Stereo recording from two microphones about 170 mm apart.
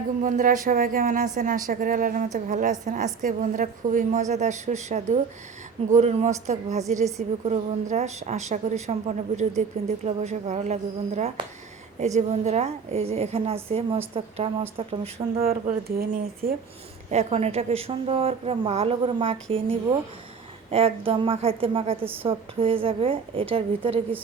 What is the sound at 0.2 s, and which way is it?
A woman's voice, 50° right (ahead or behind).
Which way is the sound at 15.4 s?
60° right (ahead or behind).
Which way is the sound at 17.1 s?
40° right (ahead or behind).